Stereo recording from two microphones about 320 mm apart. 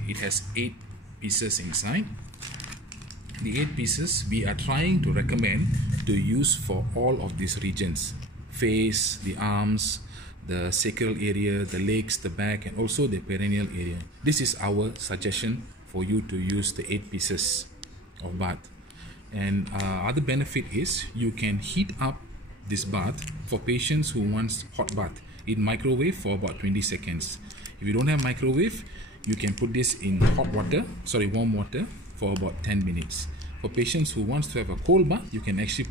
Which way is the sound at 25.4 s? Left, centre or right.
Right.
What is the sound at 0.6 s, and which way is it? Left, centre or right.
Speech, right.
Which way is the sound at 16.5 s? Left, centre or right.
Right.